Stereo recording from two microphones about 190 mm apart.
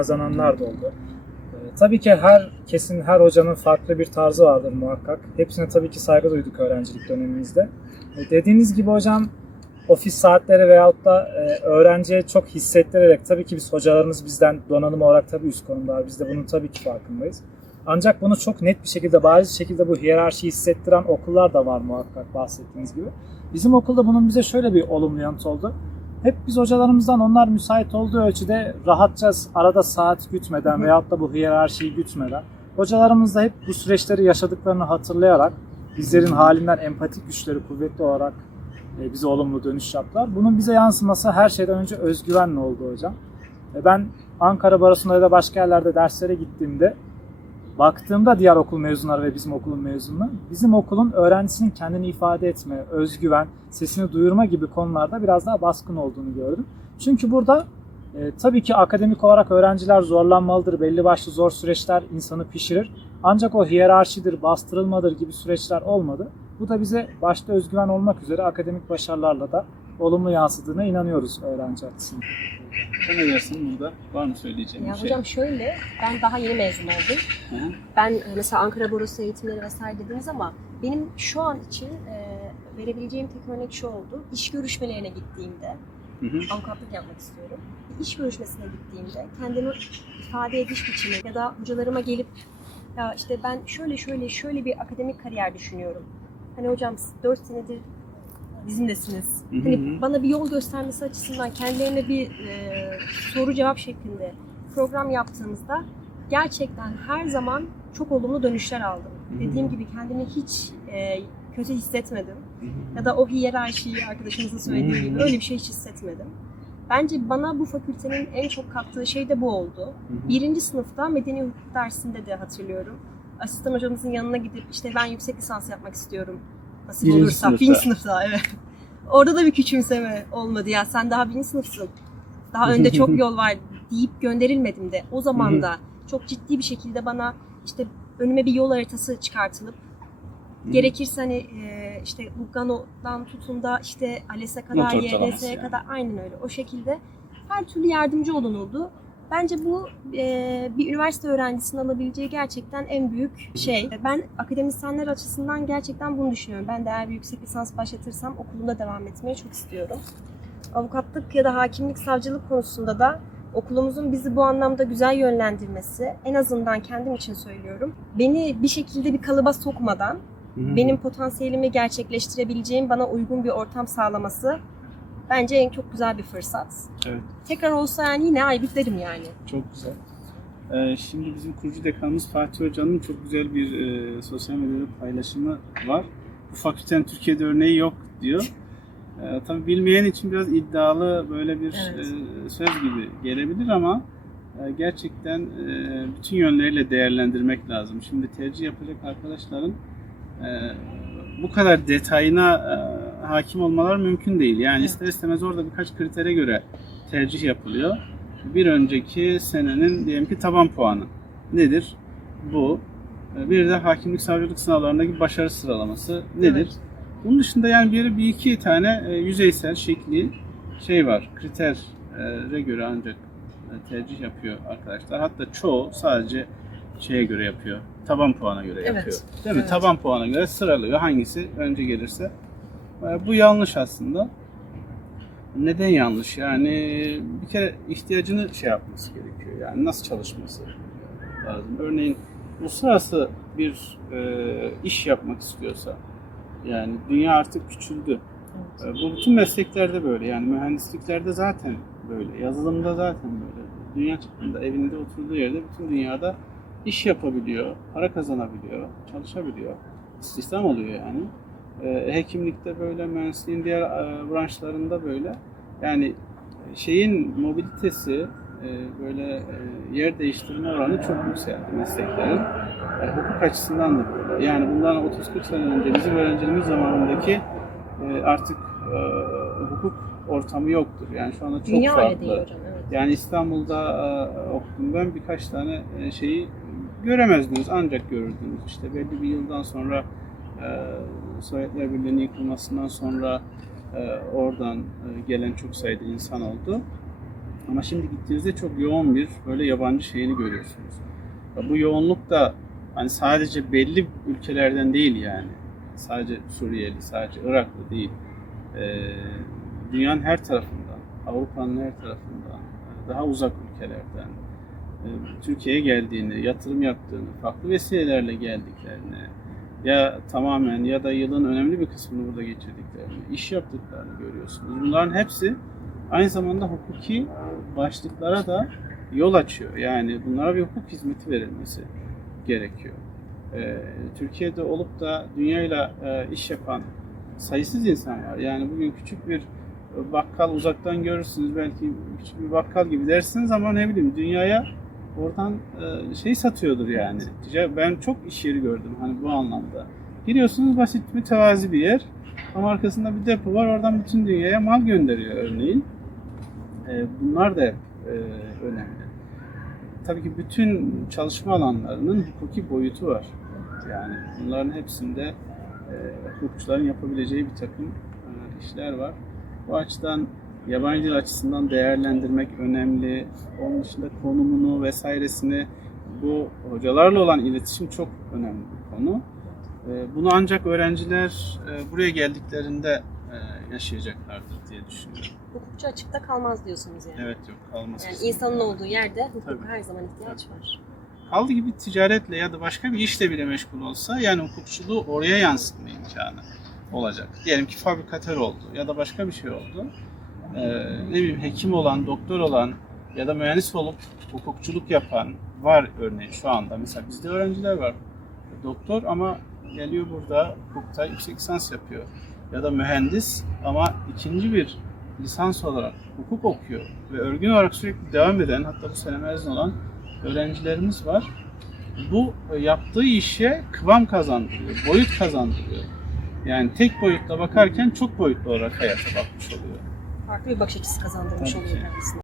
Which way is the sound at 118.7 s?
10° right (ahead or behind).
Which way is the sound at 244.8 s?
10° right (ahead or behind).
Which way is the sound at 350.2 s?
5° right (ahead or behind).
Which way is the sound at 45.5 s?
10° left (ahead or behind).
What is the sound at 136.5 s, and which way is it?
A woman's voice, 5° right (ahead or behind).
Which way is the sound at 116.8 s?
5° right (ahead or behind).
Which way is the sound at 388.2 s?
50° left (ahead or behind).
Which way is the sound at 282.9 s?
5° right (ahead or behind).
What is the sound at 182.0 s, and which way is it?
Speech, 50° right (ahead or behind).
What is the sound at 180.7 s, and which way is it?
Speech, 45° right (ahead or behind).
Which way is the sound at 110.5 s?
10° right (ahead or behind).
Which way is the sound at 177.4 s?
Centre (ahead or behind).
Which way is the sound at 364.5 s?
10° right (ahead or behind).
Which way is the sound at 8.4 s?
5° left (ahead or behind).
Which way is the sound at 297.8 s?
5° right (ahead or behind).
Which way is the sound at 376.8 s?
10° right (ahead or behind).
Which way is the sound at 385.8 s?
45° left (ahead or behind).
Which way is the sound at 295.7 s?
5° right (ahead or behind).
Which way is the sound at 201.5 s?
5° right (ahead or behind).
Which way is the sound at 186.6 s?
10° right (ahead or behind).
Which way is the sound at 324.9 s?
5° right (ahead or behind).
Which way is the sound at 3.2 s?
5° left (ahead or behind).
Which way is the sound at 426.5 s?
5° right (ahead or behind).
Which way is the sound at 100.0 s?
5° left (ahead or behind).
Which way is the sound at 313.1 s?
10° right (ahead or behind).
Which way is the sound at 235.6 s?
10° right (ahead or behind).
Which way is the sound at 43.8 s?
5° left (ahead or behind).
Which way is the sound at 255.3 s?
5° right (ahead or behind).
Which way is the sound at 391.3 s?
5° right (ahead or behind).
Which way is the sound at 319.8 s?
5° right (ahead or behind).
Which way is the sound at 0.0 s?
10° right (ahead or behind).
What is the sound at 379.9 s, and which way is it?
Speech, 10° right (ahead or behind).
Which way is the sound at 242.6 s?
10° right (ahead or behind).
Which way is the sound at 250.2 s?
10° right (ahead or behind).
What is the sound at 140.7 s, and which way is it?
A woman's voice, 5° right (ahead or behind).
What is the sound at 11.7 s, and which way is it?
Speech, 5° left (ahead or behind).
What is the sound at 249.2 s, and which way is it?
Speech, 10° right (ahead or behind).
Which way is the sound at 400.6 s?
5° right (ahead or behind).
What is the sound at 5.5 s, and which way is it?
Speech, 5° left (ahead or behind).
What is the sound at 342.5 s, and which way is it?
Speech, 10° right (ahead or behind).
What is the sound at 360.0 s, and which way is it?
Speech, 10° right (ahead or behind).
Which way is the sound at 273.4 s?
10° right (ahead or behind).